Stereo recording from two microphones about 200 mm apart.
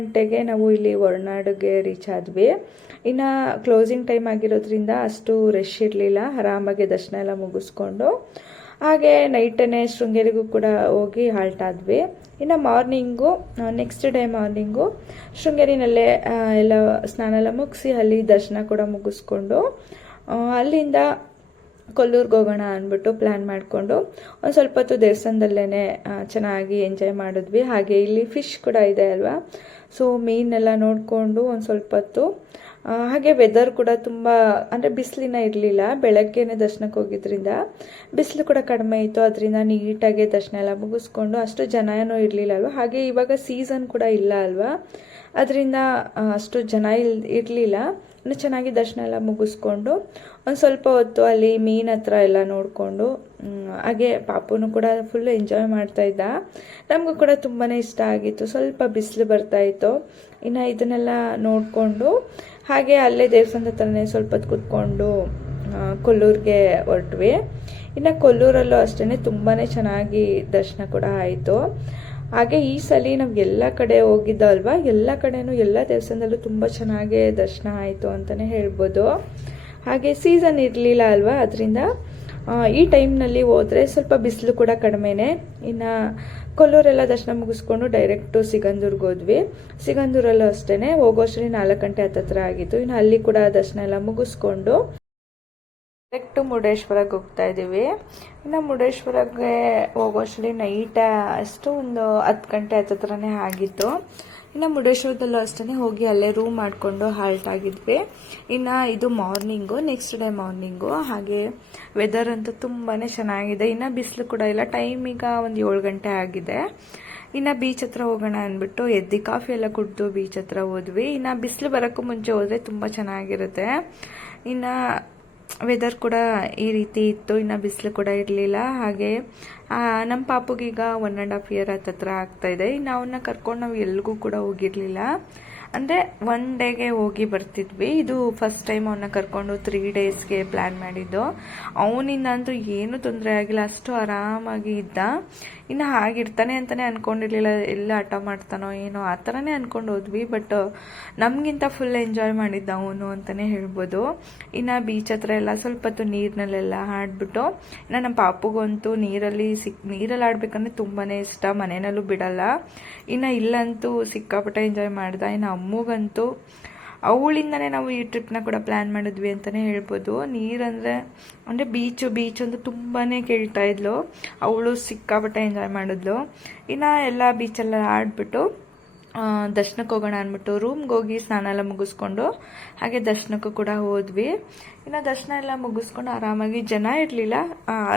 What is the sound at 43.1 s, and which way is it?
A woman's voice, centre (ahead or behind).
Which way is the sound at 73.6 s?
Centre (ahead or behind).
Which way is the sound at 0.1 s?
Centre (ahead or behind).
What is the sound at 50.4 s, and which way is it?
A woman's voice, centre (ahead or behind).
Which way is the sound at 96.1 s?
5° left (ahead or behind).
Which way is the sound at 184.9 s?
35° left (ahead or behind).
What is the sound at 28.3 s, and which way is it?
A woman's voice, centre (ahead or behind).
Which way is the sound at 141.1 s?
5° left (ahead or behind).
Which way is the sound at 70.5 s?
5° right (ahead or behind).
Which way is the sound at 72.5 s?
25° left (ahead or behind).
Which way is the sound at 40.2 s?
5° right (ahead or behind).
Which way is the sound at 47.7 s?
Centre (ahead or behind).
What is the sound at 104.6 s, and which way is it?
A woman's voice, 20° left (ahead or behind).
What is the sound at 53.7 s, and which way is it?
A woman's voice, 5° right (ahead or behind).